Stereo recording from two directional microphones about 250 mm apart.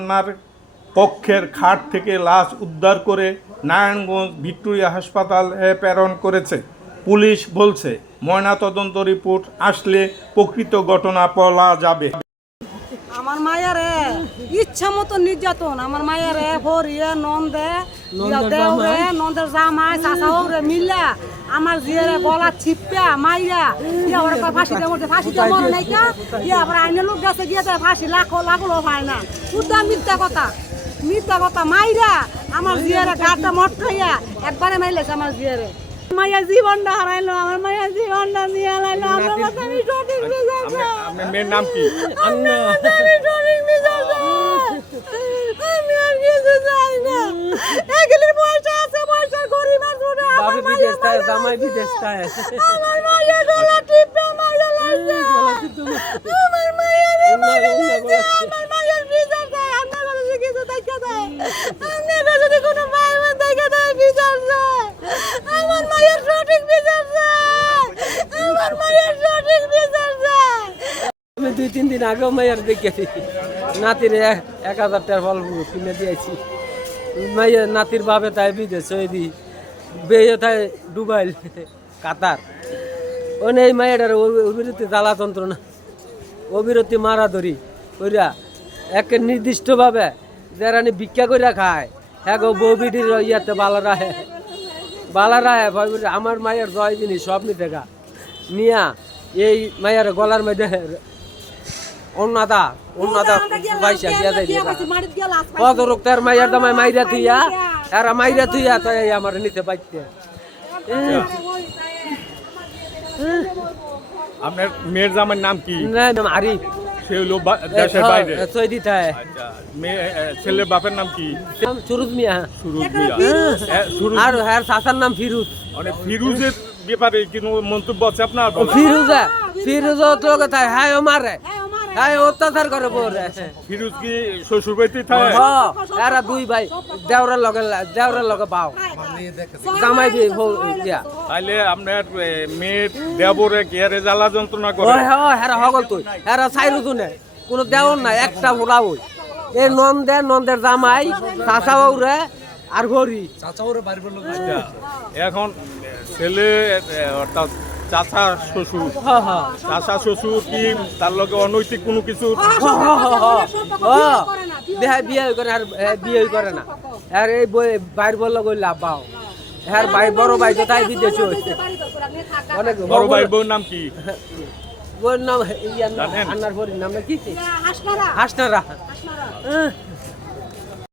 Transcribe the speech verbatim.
পক্ষের খাট থেকে লাশ উদ্ধার করে নারায়ণগঞ্জ ভিক্টোরিয়া হাসপাতালে প্রেরণ করেছে। পুলিশ বলছে ময়নাতদন্ত রিপোর্ট আসলে প্রকৃত ঘটনা বলা যাবে। আমার মায়েরে ইচ্ছা মতো নির্যাতন, আমার মায়েরে ভরিয়ে নন্দে দেওরে নন্দের জামাই চাচাওরে মিল্লা আমার জিয়ারে গলা ছিপা মাইরা ইয়া ওরা ফাঁসি দেওয়ার মধ্যে ফাঁসি দেওয়া মনে নাই কা ইয়া আবার আইনের লোক গেছে গিয়ে ফাঁসি লাখো লাগলো হয় না। উদ্যা মিথ্যা কথা মিথ্যা কথা মাইরা আমার জিয়ারে গাটা মটকাইয়া একবারে মাইলেছে আমার জিয়ারে। মাইয়া জীবনটা হারাইলো, আমার মাইয়া জীবনটা নিয়ে হারাইলো। আমার কথা আমি সঠিক মেজাজ না। আপনার মেয়ের নাম কি? আমি সঠিক মেজাজ না। আমি আর কিছু চাই না। এগুলির পয়সা আছে, পয়সা গরিব আর ছোট আমার মাইয়া জামাই বিদেশটায় আমার মাইয়া গলা টিপে মাইয়া লাগছে। আমার মাইয়া রে মাইয়া লাগছে। আমার মাইয়ার বিচার দেয়। আপনার কাছে কিছু দেখা দেয়, আপনার কাছে যদি কোনো ভাই বোন দেখা দেয় বিচার দেয়। আমার মায়ের সঠিক বিচার দেয়। আমার মায়ের সঠিক বিচার দেয়। আমি দুই তিন দিন আগেও মায়ের দেখেছি, নাতির এক হাজার টাকার ফল কিনে দিয়েছি। মায়ের নাতির বাবে তাই বিদেশ সৌদি, বেয়ে তাই দুবাই কাতার। ওই এই মায়ের অবিরতি জ্বালা যন্ত্রণা, অবিরতি মারাধরি কইরা একে নির্দিষ্টভাবে যারা ভিক্ষা কইরা খায় হ্যাঁ গো বউবিটির ইয়াতে বালা রাহে বালা রাহে ভয় করে আমার মায়ের জয় জিনিস সব নিতে গা নিয়া এই মায়ের গলার মধ্যে অন্যদা অন্যদা পয়সা দিয়া দেয় কত রোগ তার মায়ের দামায় মাইরা থুইয়া এরা মাইরা থুইয়া তো আমার নিতে পারতে। আপনার মেয়ের জামার নাম কি? নাম আরিফ। সে হলো দেশের বাইরে সৌদি থাকে। আচ্ছা, মেয়ে ছেলের বাপের নাম কি? সুরুজ মিয়া। সুরুজ মিয়া। আর হ্যাঁ চাচার নাম ফিরুজ। মানে ফিরুজের ব্যাপারে কোনো মন্তব্য আছে আপনার? ফিরুজা ফিরুজ তো কথা হ্যাঁ ও মারে হ্যাঁ অত্যাচার করে বলে। ফিরুজ কি শ্বশুর বাড়িতে থাকে? হ্যাঁ, এরা দুই ভাই দেওরার লগে দেওরার লগে বাও জামাই দিয়া। তাইলে আপনার মেয়ের দেবরে কি আরে জ্বালা যন্ত্রণা করে? হ্যাঁ হ্যাঁ হগল তুই এরা চাইরু দুনে কোনো দেওর না একটা ওরা ওই এই নন্দে নন্দের জামাই চাচা বাউরে আর ঘড়ি চাচা বাউরে বাড়ি বলল। এখন ছেলে অর্থাৎ চাচা শ্বশুর চাচা শ্বশুর কি তার লগে অনৈতিক কোনো কিছু বিয়ে করে আর বিয়ে করে না আর এই বাইর বললো লাভ পাও। হ্যাঁ ভাই বড় ভাই তো তাই বিদেশে হয়েছে। অনেক বড় ভাই বউর নাম কি? বউর নাম আন্নার পরির নাম কি? হাসনারা। হাসনারা।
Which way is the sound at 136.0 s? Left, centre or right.
Centre.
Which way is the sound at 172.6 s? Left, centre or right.
Centre.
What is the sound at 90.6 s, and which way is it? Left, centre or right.
A man's voice, centre.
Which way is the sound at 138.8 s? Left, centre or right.
Left.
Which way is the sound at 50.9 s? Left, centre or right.
Centre.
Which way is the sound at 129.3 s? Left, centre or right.
Left.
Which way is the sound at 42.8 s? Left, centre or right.
Centre.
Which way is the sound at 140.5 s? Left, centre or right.
Centre.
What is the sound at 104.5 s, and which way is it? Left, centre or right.
A man's voice, left.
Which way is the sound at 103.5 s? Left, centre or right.
Left.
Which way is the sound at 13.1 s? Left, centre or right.
Centre.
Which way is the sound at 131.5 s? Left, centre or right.
Centre.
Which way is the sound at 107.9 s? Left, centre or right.
Centre.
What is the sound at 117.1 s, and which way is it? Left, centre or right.
A man's voice, centre.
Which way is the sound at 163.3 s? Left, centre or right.
Left.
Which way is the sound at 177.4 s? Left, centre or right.
Centre.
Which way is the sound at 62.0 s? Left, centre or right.
Centre.